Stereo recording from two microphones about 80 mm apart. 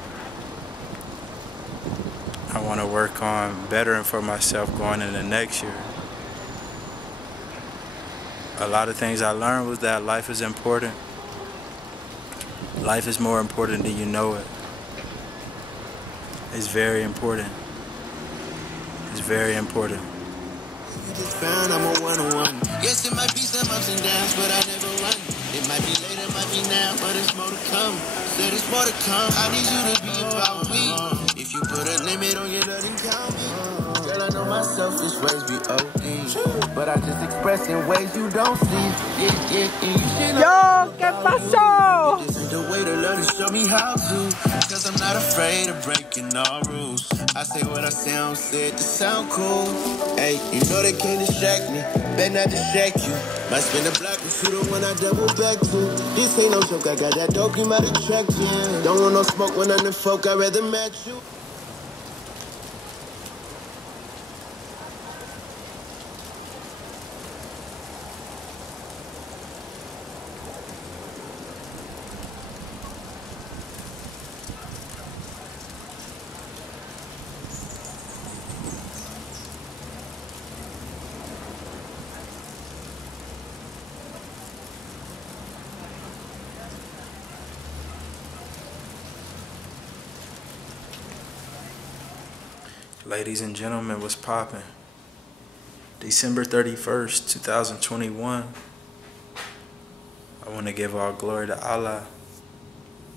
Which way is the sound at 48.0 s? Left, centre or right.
Left.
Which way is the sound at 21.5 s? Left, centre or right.
Right.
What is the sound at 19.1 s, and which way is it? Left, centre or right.
Speech, centre.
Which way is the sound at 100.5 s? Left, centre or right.
Centre.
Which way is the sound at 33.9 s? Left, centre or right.
Right.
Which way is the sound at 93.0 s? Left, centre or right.
Centre.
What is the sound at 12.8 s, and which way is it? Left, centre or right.
Speech, centre.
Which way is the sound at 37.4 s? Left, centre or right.
Centre.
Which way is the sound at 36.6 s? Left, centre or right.
Centre.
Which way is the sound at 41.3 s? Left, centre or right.
Centre.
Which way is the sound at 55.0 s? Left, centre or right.
Right.